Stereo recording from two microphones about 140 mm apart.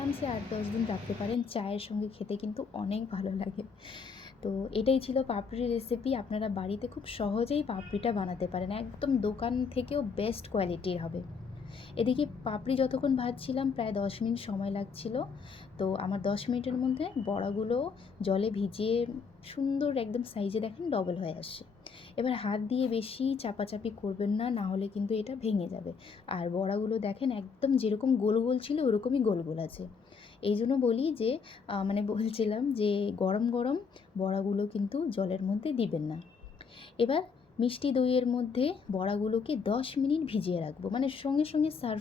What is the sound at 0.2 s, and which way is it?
A woman's voice, 45° left (ahead or behind).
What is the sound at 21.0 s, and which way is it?
A woman's voice, 40° left (ahead or behind).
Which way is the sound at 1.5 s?
45° left (ahead or behind).